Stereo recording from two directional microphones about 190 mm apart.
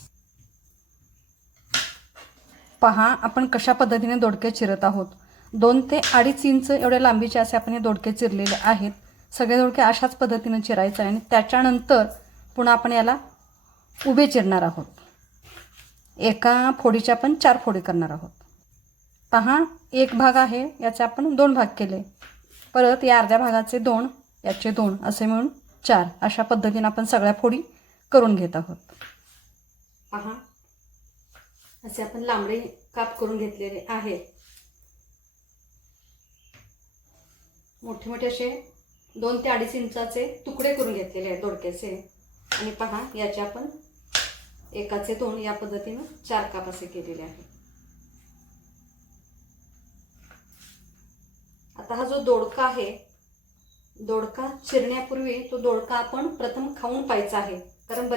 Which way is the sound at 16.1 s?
25° left (ahead or behind).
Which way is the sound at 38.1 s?
25° right (ahead or behind).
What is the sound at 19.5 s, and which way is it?
A woman's voice, 25° left (ahead or behind).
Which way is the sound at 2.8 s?
25° left (ahead or behind).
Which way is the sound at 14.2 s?
25° left (ahead or behind).